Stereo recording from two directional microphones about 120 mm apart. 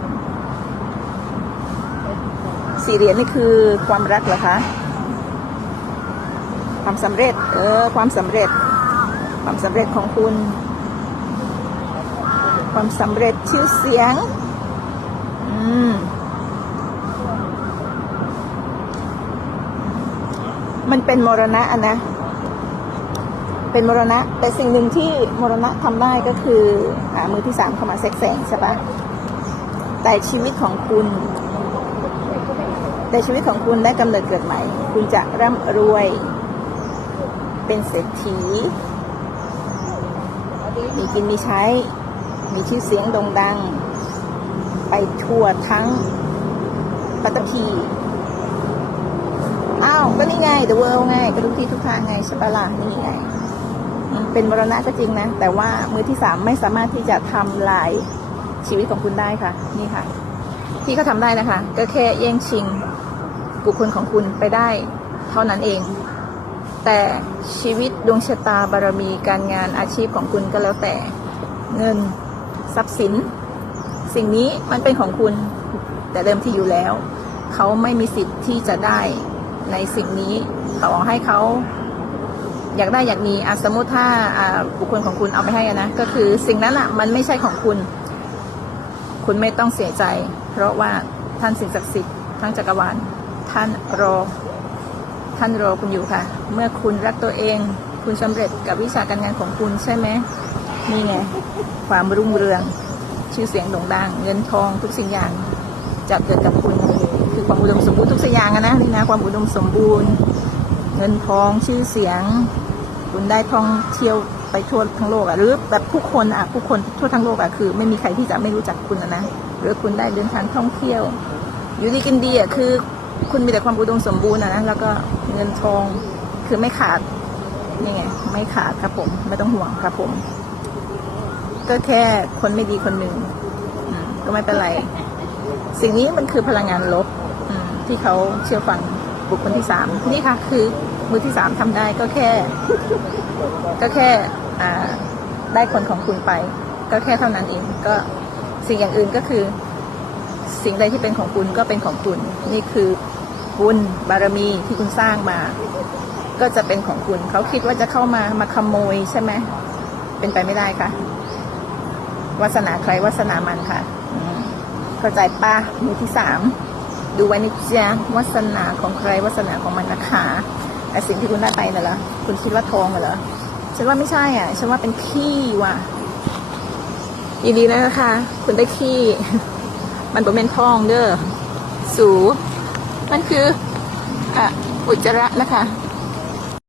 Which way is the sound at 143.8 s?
35° right (ahead or behind).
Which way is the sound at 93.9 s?
35° right (ahead or behind).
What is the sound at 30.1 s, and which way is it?
A woman's voice, 25° right (ahead or behind).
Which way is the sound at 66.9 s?
30° right (ahead or behind).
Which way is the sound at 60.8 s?
35° right (ahead or behind).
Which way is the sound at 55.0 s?
25° left (ahead or behind).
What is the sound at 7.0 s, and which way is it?
Speech, 25° right (ahead or behind).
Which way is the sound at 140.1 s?
35° right (ahead or behind).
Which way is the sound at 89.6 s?
30° right (ahead or behind).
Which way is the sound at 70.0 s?
30° right (ahead or behind).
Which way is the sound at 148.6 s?
35° right (ahead or behind).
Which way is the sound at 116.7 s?
30° right (ahead or behind).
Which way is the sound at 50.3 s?
30° right (ahead or behind).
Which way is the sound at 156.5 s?
30° left (ahead or behind).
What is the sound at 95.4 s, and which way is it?
Speech, 30° right (ahead or behind).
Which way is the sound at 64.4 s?
30° right (ahead or behind).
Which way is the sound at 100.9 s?
25° right (ahead or behind).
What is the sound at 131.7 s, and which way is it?
Speech, 30° right (ahead or behind).